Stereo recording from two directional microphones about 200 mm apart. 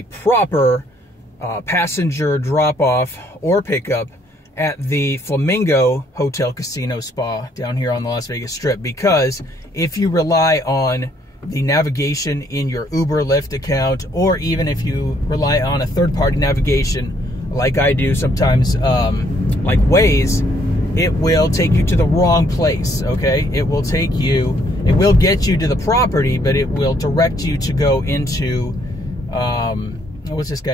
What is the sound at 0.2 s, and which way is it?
Speech, 10° left (ahead or behind).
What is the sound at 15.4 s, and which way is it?
Speech, 20° left (ahead or behind).